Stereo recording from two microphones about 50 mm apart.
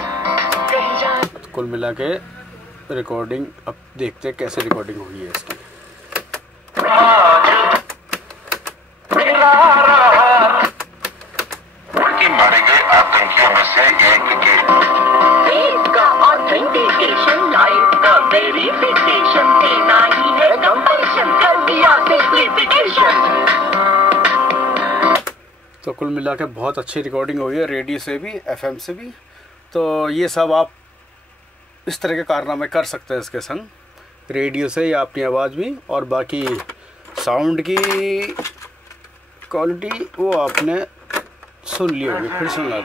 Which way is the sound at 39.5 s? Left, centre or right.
Centre.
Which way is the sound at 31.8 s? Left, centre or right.
Centre.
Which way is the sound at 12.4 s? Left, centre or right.
Right.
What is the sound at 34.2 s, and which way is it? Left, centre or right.
Speech, centre.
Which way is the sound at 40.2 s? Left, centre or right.
Centre.